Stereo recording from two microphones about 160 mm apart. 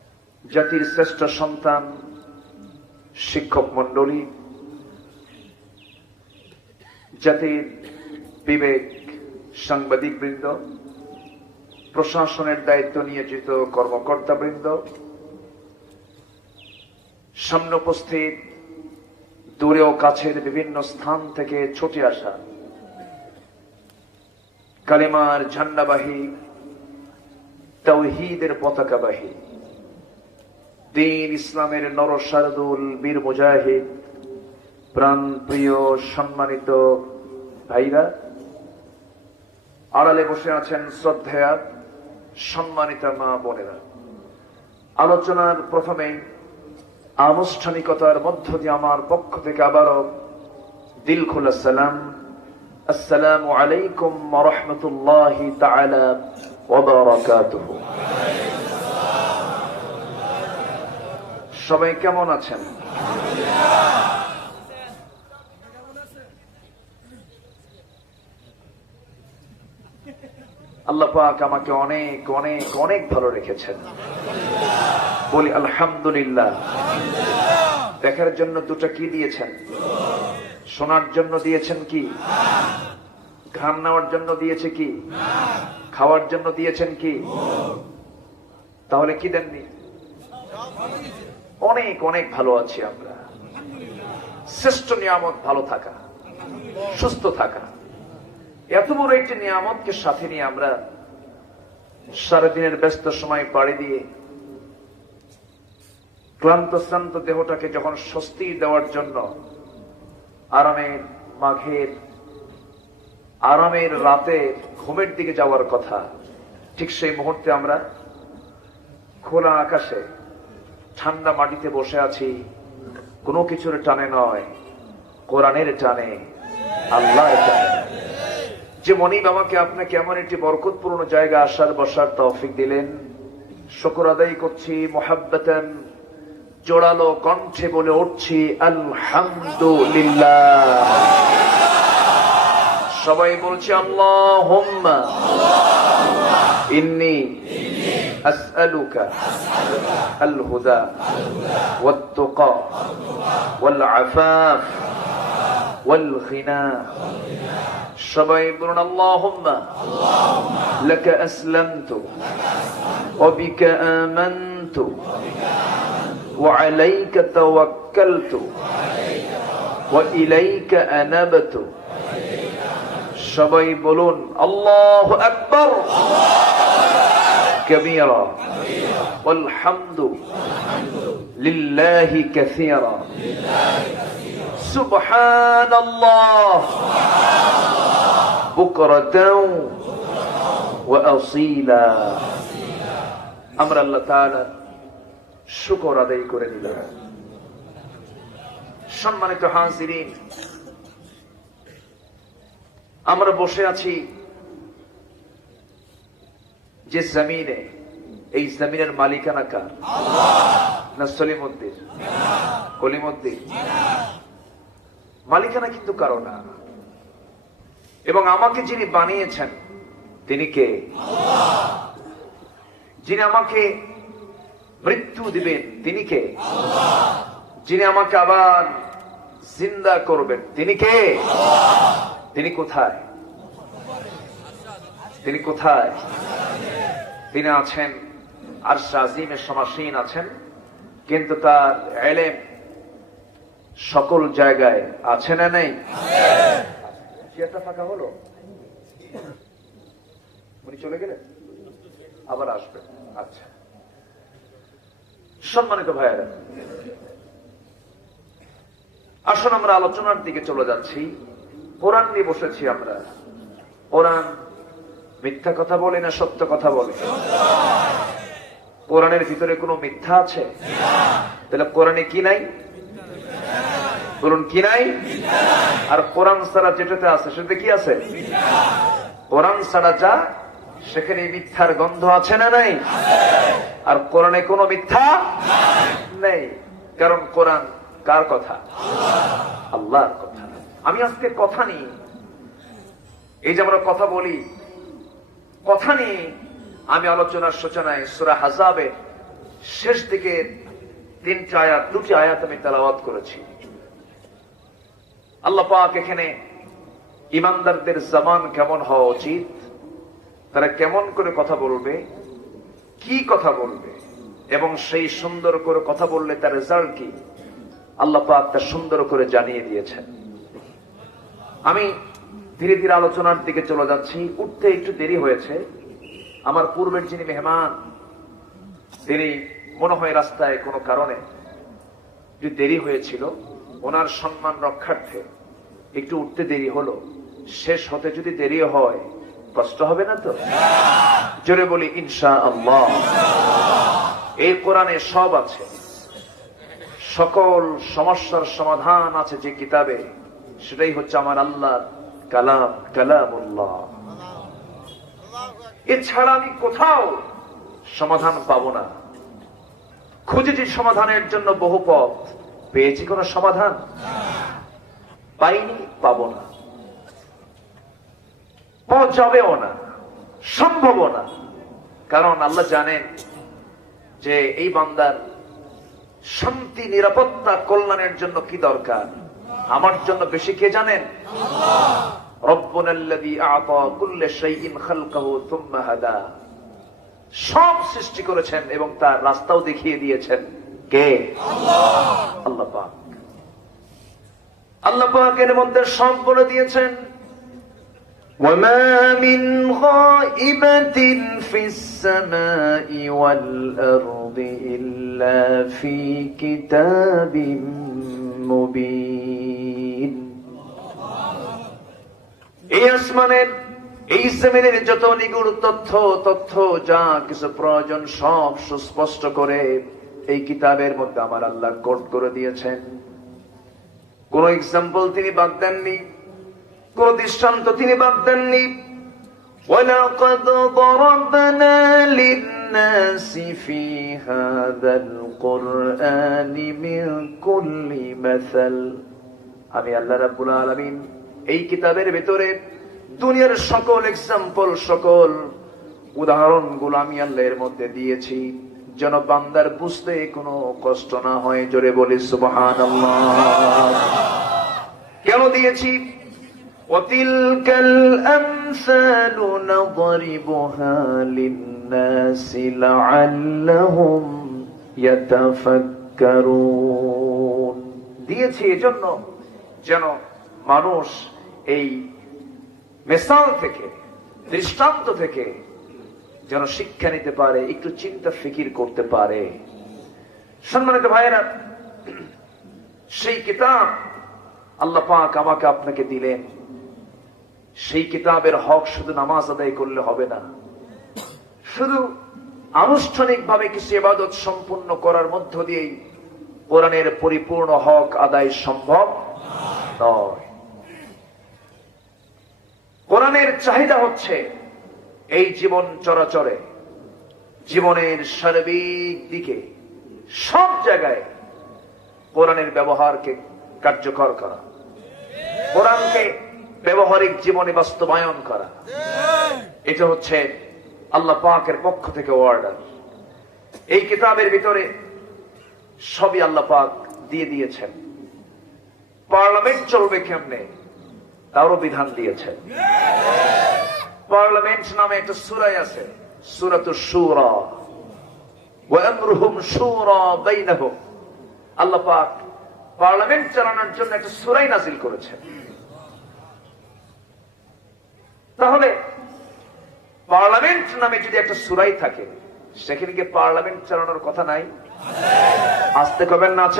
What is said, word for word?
জাতির শ্রেষ্ঠ সন্তান শিক্ষক মন্ডলী, জাতির বিবেক সাংবাদিক বৃন্দ, প্রশাসনের দায়িত্ব নিয়োজিত কর্মকর্তা বৃন্দ, সামনে উপস্থিত দূরে ও কাছের বিভিন্ন স্থান থেকে ছুটে আসা কালিমার ঝান্ডাবাহী, তাওহীদের পতাকাবাহী, দ্বীন ইসলামের নরশারদুল বীর মুজাহিদ প্রাণ প্রিয় সম্মানিত ভাইরা, আড়ালে বসে আছেন শ্রদ্ধেয়া সম্মানিত মা বোনেরা, আলোচনার প্রথমে আনুষ্ঠানিকতার মধ্য দিয়ে আমার পক্ষ থেকে আবারও দিল খোলা সালাম, আসসালামু আলাইকুম ওয়া রাহমাতুল্লাহি তাআলা ওয়া বারাকাতুহু। সবাই কেমন আছেন? আল্লাহ পাক আমাকে অনেক অনেক অনেক ভালো রেখেছেন, বলি আলহামদুলিল্লাহ। দেখার জন্য দুটো কি দিয়েছেন? শোনার জন্য দিয়েছেন কি? ঘাম নেওয়ার জন্য দিয়েছে কি? খাওয়ার জন্য দিয়েছেন কি? তাহলে কি দেননি? অনেক অনেক ভালো আছি আমরা। শ্রেষ্ঠ নিয়ামত ভালো থাকা, সুস্থ থাকা। এত বড় একটি নিয়ামতকে সাথে নিয়ে আমরা সারাদিনের ব্যস্ত সময় পাড়ি দিয়ে ক্লান্ত শ্রান্ত দেহটাকে যখন স্বস্তি দেওয়ার জন্য আরামের মাঘের আরামের রাতে ঘুমের দিকে যাওয়ার কথা, ঠিক সেই মুহূর্তে আমরা খোলা আকাশে ঠান্ডা মাটিতে বসে আছি। কোনো কিছুর টানে নয়, কোরআনের টানে, আল্লাহর টানে। যে মনিব আমাকে আপনাকে এমন একটি বরকতপূর্ণ জায়গা আসার বসার তৌফিক দিলেন, শুকর আদায় করছি। মুহাব্বাতান জোড়ালো কণ্ঠে বলে উঠছি আলহামদুলিল্লাহ। সবাই বলছি আল্লাহুম্মা ইন্নী আসআলুকা আল হুদা ওয়াত তুকা ওয়াল আফাফ ওয়াল গিনা। সবাই বলুন আল্লাহুম্মা লাকা আসলামতু ওয়া বিকা আমানতু ওয়া আলাইকা তাওয়াক্কালতু ওয়া ইলাইকা আনাবতু। সবাই বলুন আল্লাহু আকবার কাবীরা ওয়াল হামদু লিল্লাহি কাসীরা সুবহানাল্লাহ বুকরাতাও ওয়া আসীলা। আমরা আল্লাহ তাআলা শুকর আদায় করে নিলাম। সম্মানিত হাজিরিন, আমরা বসে আছি যে জমিনে, এই জমিনের মালিকানা কার? না সলিমউদ্দিন, কলিমউদ্দিন? মালিকানা কিন্তু কারো না। এবং আমাকে যিনি বানিয়েছেন তিনি কে? যিনি আমাকে মৃত্যু দিবেন তিনি কে? যিনি আমাকে আবার জিন্দা করবেন তিনি কে? তিনি কোথায়? তিনি কোথায়? তিনি আছেন আরশ আজিমে সমাসীন আছেন, কিন্তু তার ইলম সকল জায়গায় আছে না নেই? চেয়ারটা ফাঁকা হলো, উনি চলে গেলেন, আবার আসবেন। আচ্ছা, সম্মানিত ভাইয়েরা, আসুন আমরা আলোচনার দিকে চলে যাচ্ছি। কোরআন নিয়ে বসেছি আমরা। কোরআন মিথ্যা কথা বলে না সত্য কথা বলে? কোরআনের ভিতরে কোনো মিথ্যা আছে? তাহলে কোরআনে কি নাই? বলুন কি নাই? আর কোরআন ছাড়া যেটাতে আছে সেটাতে কি আছে? কোরআন ছাড়া যা, সেখানে মিথ্যার গন্ধ আছে না নাই? আর কোরআনে কোনো মিথ্যা নেই, কারণ কোরআন কার কথা? আল্লাহর কথা। আমি আজকে কথা নিয়ে এই যে আমরা কথা বলি, কথা নিয়ে আমি আলোচনার সূচনায় সূরা আহজাবের শেষ দিকে তিনটি আয়াত, দুটি আয়াত আমি তেলাওয়াত করেছি। আল্লাহ পাক এখানে ইমানদারদের জবান কেমন হওয়া উচিত, তারা কেমন করে কথা বলবে, কি কথা বলবে, এবং সেই সুন্দর করে কথা বললে তার রেজাল্ট কি, আল্লাহ পাক তা সুন্দর করে জানিয়ে দিয়েছেন। আমি ধীরে ধীরে আলোচনার দিকে চলে যাচ্ছি। উঠতে একটু দেরি হয়েছে। আমার পূর্বের যিনি মেহমান, তিনি মনে হয় রাস্তায় কোনো কারণে একটু দেরি হয়েছিল, ওনার সম্মান রক্ষার্থে একটু উঠতে দেরি হলো। শেষ হতে যদি দেরি হয় কষ্ট হবে না তো? জোরে বলি ইনশাআল্লাহ। এই কোরআনে সব আছে, সকল সমস্যার সমাধান আছে যে কিতাবে, সেটাই হচ্ছে আমার আল্লাহর কালাম, কালামুল্লাহ। এছাড়া আমি কোথাও সমাধান পাবো না। খুঁজেছি সমাধানের জন্য বহু পথ, পেয়েছি কোন সমাধান? পাইনি, পাবো না, পাওয়া যাবেও না, সম্ভব না। কারণ আল্লাহ জানেন যে এই বান্দার শান্তি, নিরাপত্তা, কল্যাণের জন্য কি দরকার। আমার জন্য বেশি কে জানেন? রব্বুনাল্লাযী আ'তা কুল্লা শাইইন খালকাহু সুম্মা হাদা। সব সৃষ্টি করেছেন এবং তার রাস্তাও দেখিয়ে দিয়েছেন কে? আল্লাহ। আল্লাহ পাক। আল্লাহ পাকের মধ্যে সব বলে দিয়েছেন, ওয়ামা মিন গায়িবাতিন ফিস সামাই ওয়াল আরদি ইল্লা ফি কিতাবিন মুবিন। এই আসমানের, এই জমিনের যত নিগুড় তথ্য তথ্য যা কিছু প্রয়োজন সব সুস্পষ্ট করে এই কিতাবের মধ্যে আমার আল্লাহ কোট করে দিয়েছেন। কোন এক্সাম্পল তিনি বাদ দেননি, কোন দৃষ্টান্ত তিনি বাদ দেননি। ওয়ালাকাদ দরাবনা লিন-নাসি ফি হাযাল কুরআনি মিন কুল্লি মাসাল। আমি আল্লাহ রাব্বুল আলামিন এই কিতাবের ভিতরে দুনিয়ার সকল এক্সাম্পল, সকল উদাহরণগুলো আমি আল্লাহ এর মধ্যে দিয়েছি, যেন বান্দার বুঝতে কোনো কষ্ট না হয়। জোরে বলি সুবহানাল্লাহ। কেন দিয়েছি? ওয়াতিলকাল আমসালু নাদরিবুহা লিন-নাসি লাআল্লাহুম ইয়াতাফাক্কারুন। দিয়েছি এজন্য যেন মানুষ এই মিসাল থেকে, দৃষ্টান্ত থেকে যেন শিক্ষা নিতে পারে, একটু চিন্তা ফিকির করতে পারে। সম্মানিত ভাইয়েরা, সেই কিতাব আল্লাহ পাক আমাকে আপনাকে দিলেন। সেই কিতাবের হক শুধু নামাজ আদায় করলে হবে না, শুধু আনুষ্ঠানিক ভাবে কিছু ইবাদত সম্পন্ন করার মধ্য দিয়েই কোরআনের পরিপূর্ণ হক আদায় সম্ভব নয়। কোরআনের চাহিদা হচ্ছে এই জীবন চরাচরে, জীবনের সার্বিক দিকে, সব জায়গায় কোরআনের ব্যবহারকে কার্যকর করা, কোরআনকে ব্যবহারিক জীবনে বাস্তবায়ন করা। এটা হচ্ছে আল্লাহ পাকের পক্ষ থেকে অর্ডার। এই কিতাবের ভিতরে সবই আল্লাহ পাক দিয়ে দিয়েছেন। পার্লামেন্ট চলবে কেমনে তারও বিধান দিয়েছেন। পার্লামেন্ট নামে একটা সূরা আছে, সূরাতুশ শুরা, ওয়া আমরুহুম শুরা বাইনাহুম। আল্লাহ পাক পার্লামেন্ট চালানোর জন্য একটা সূরাই নাযিল করেছেন। তাহলে পার্লামেন্ট নামে যদি একটা সূরাই থাকে, সেখানে কি পার্লামেন্ট চালানোর কথা নাই? আসতে কবেন না?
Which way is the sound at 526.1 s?
20° left (ahead or behind).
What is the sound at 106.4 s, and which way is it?
A man's voice, 15° left (ahead or behind).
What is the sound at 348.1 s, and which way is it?
A man's voice, 20° left (ahead or behind).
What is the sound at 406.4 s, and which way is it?
A man's voice, 15° left (ahead or behind).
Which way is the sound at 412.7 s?
15° left (ahead or behind).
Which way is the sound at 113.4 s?
15° left (ahead or behind).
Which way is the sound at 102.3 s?
20° left (ahead or behind).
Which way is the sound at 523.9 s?
15° left (ahead or behind).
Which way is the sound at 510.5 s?
15° left (ahead or behind).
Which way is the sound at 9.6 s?
20° left (ahead or behind).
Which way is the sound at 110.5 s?
15° left (ahead or behind).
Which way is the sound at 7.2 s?
20° left (ahead or behind).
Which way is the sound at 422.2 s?
15° left (ahead or behind).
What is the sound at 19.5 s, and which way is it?
A man's voice, 15° left (ahead or behind).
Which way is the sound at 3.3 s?
15° left (ahead or behind).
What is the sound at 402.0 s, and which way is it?
A man's voice, 20° left (ahead or behind).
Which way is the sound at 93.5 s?
60° right (ahead or behind).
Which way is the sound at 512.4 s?
15° left (ahead or behind).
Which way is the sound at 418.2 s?
15° left (ahead or behind).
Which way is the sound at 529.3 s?
20° left (ahead or behind).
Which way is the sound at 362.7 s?
20° left (ahead or behind).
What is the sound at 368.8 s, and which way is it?
A man's voice, 15° left (ahead or behind).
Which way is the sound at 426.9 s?
15° left (ahead or behind).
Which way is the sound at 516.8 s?
15° left (ahead or behind).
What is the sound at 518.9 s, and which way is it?
Speech, 5° left (ahead or behind).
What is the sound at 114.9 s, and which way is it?
A man's voice, 20° left (ahead or behind).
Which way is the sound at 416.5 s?
10° left (ahead or behind).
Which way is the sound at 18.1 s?
15° left (ahead or behind).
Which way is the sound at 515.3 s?
55° right (ahead or behind).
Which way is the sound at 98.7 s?
15° left (ahead or behind).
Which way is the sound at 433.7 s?
15° left (ahead or behind).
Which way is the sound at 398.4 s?
20° left (ahead or behind).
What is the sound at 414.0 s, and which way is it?
Mantra, 20° left (ahead or behind).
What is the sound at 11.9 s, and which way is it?
A man's voice, 15° left (ahead or behind).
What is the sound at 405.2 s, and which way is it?
Mantra, 20° left (ahead or behind).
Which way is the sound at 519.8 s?
15° left (ahead or behind).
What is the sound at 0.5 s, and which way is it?
A man's voice, 15° left (ahead or behind).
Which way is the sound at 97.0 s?
20° left (ahead or behind).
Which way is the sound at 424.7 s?
20° left (ahead or behind).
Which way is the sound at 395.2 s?
15° left (ahead or behind).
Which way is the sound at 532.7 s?
60° right (ahead or behind).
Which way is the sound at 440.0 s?
15° left (ahead or behind).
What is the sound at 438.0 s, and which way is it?
Mantra, 15° left (ahead or behind).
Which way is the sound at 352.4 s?
20° left (ahead or behind).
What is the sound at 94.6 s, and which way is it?
A man's voice, 15° left (ahead or behind).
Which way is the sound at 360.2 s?
15° left (ahead or behind).